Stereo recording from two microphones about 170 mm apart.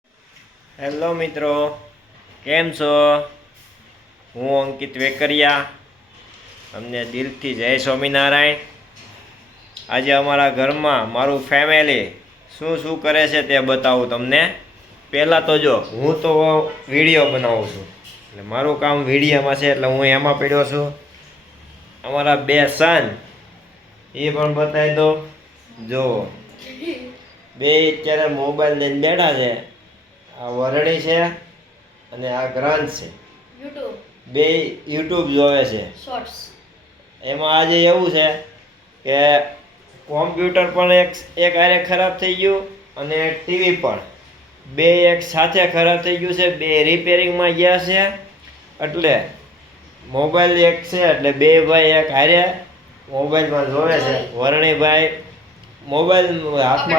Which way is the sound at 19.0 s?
Centre (ahead or behind).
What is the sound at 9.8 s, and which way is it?
Speech, centre (ahead or behind).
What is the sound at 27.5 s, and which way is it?
A man's voice, 30° right (ahead or behind).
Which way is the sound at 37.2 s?
30° right (ahead or behind).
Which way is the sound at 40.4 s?
5° right (ahead or behind).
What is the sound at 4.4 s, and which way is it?
Speech, 5° right (ahead or behind).